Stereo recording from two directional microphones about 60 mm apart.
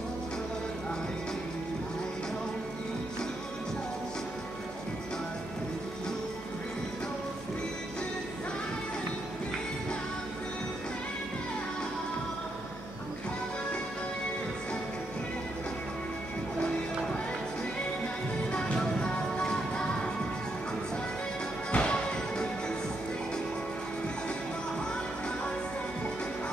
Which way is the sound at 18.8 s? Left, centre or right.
Centre.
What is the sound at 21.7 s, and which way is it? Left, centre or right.
Music, centre.